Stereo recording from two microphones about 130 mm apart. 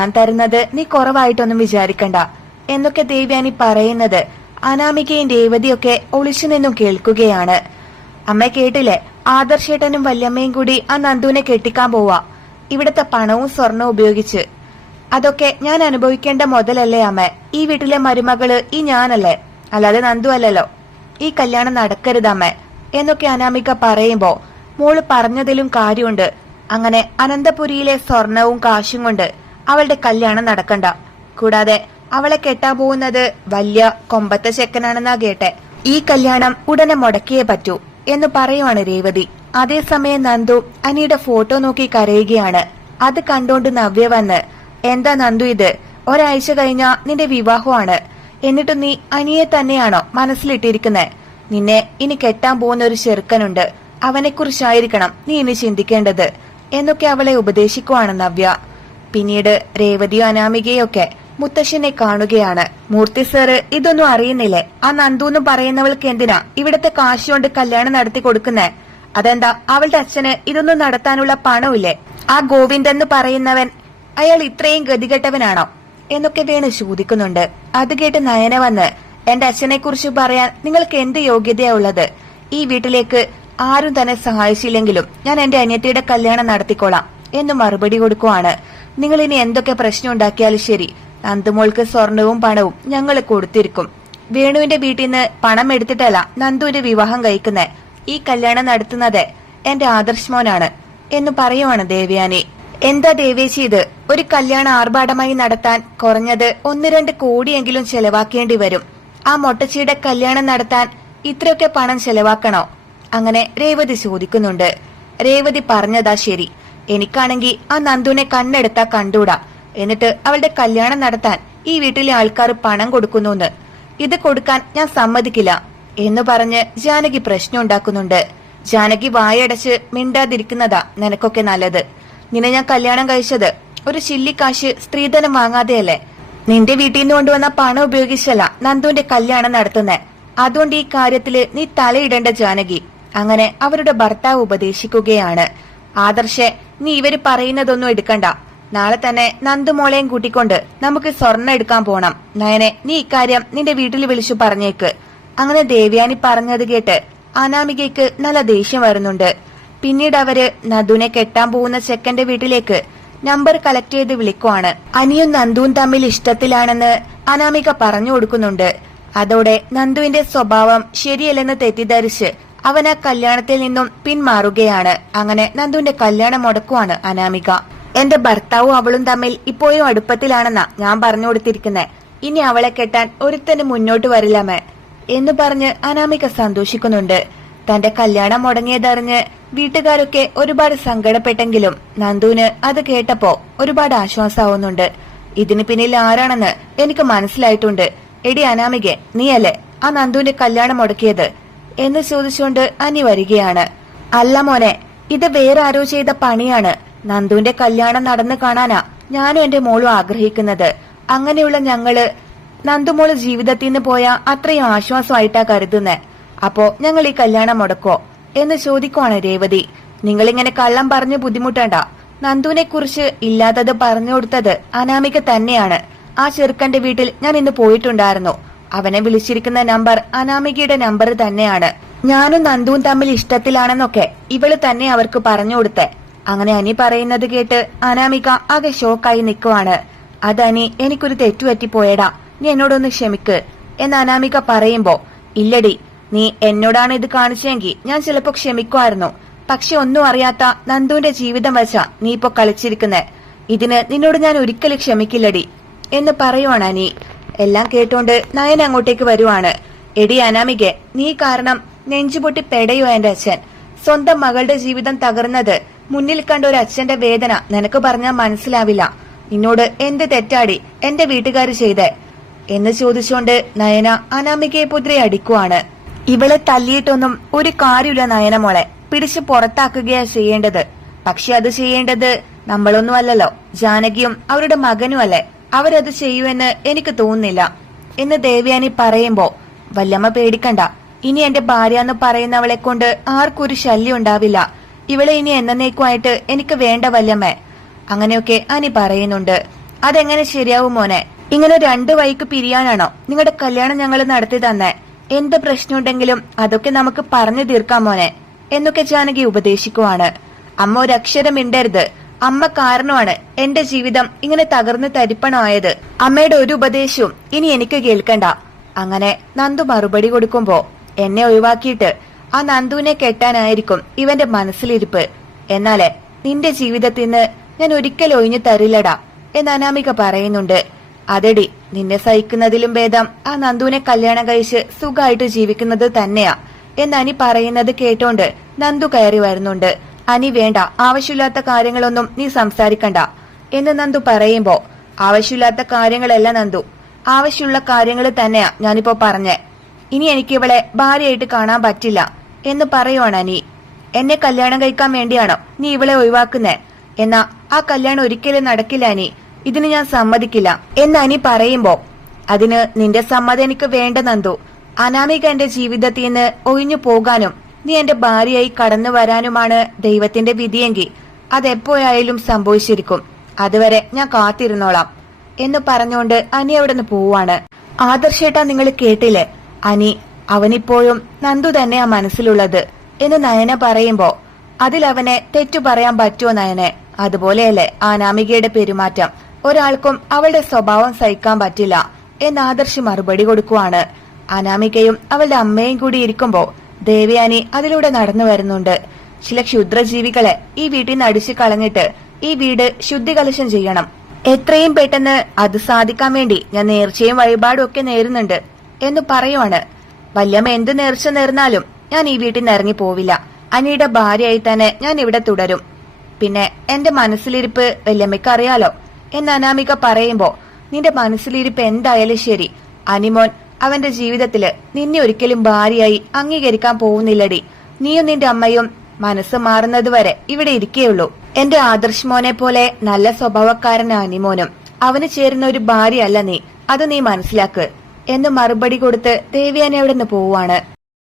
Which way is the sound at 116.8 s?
10° left (ahead or behind).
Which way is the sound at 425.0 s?
10° left (ahead or behind).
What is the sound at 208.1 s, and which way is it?
A woman's voice, 15° left (ahead or behind).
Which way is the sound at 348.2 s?
10° left (ahead or behind).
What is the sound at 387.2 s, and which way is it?
A woman's voice, 15° left (ahead or behind).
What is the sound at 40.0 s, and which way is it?
A woman's voice, 20° left (ahead or behind).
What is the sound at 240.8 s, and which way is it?
A woman's voice, 10° left (ahead or behind).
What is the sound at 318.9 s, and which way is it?
A woman's voice, 25° left (ahead or behind).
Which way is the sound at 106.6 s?
15° left (ahead or behind).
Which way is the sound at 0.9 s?
5° left (ahead or behind).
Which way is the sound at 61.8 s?
5° left (ahead or behind).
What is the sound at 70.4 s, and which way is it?
A woman's voice, centre (ahead or behind).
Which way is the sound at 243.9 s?
25° left (ahead or behind).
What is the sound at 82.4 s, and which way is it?
A woman's voice, 5° left (ahead or behind).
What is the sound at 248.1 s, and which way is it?
A woman's voice, 20° left (ahead or behind).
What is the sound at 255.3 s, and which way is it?
A woman's voice, 10° left (ahead or behind).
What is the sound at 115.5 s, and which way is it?
A woman's voice, 15° left (ahead or behind).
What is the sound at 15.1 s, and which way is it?
A woman's voice, 5° left (ahead or behind).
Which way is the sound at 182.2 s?
Centre (ahead or behind).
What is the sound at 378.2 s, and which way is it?
A woman's voice, 30° left (ahead or behind).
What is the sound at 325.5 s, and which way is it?
A woman's voice, 15° left (ahead or behind).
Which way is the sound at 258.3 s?
10° left (ahead or behind).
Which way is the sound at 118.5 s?
25° left (ahead or behind).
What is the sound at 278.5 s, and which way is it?
A woman's voice, 15° left (ahead or behind).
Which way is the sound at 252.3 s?
15° left (ahead or behind).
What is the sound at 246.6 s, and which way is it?
A woman's voice, 20° left (ahead or behind).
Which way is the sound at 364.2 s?
15° left (ahead or behind).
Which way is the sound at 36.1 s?
20° left (ahead or behind).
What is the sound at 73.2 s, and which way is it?
A woman's voice, 25° left (ahead or behind).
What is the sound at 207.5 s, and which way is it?
A woman's voice, 25° left (ahead or behind).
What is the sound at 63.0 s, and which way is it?
A woman's voice, 20° left (ahead or behind).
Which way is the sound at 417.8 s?
10° left (ahead or behind).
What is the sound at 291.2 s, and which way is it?
A woman's voice, 30° left (ahead or behind).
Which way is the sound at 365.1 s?
10° left (ahead or behind).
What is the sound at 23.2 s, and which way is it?
A woman's voice, 20° left (ahead or behind).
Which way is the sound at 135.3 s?
15° left (ahead or behind).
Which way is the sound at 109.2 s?
15° left (ahead or behind).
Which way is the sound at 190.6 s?
15° left (ahead or behind).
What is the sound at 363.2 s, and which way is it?
A woman's voice, 10° left (ahead or behind).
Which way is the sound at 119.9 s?
30° left (ahead or behind).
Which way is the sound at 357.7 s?
15° left (ahead or behind).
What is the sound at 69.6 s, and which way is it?
A woman's voice, 20° left (ahead or behind).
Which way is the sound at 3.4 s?
15° left (ahead or behind).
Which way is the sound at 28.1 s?
15° left (ahead or behind).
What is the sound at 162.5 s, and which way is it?
A woman's voice, 15° left (ahead or behind).